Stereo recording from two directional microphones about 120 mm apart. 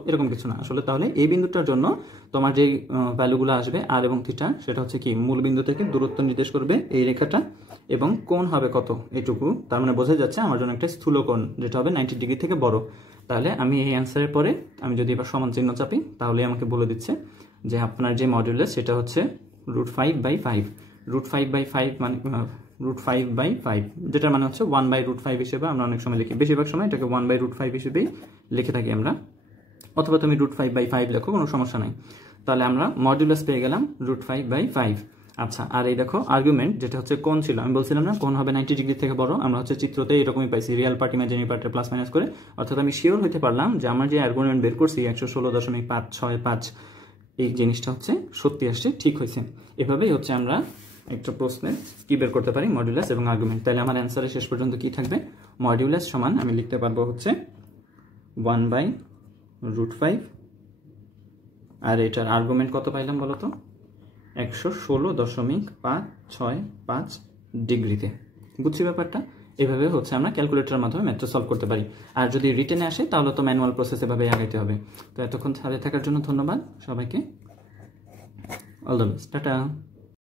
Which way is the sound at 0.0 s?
35° right (ahead or behind).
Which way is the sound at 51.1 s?
35° right (ahead or behind).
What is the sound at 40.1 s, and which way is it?
Speech, 30° right (ahead or behind).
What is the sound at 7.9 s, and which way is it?
Speech, 35° right (ahead or behind).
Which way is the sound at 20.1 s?
30° right (ahead or behind).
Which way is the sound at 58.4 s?
40° right (ahead or behind).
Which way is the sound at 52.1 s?
20° right (ahead or behind).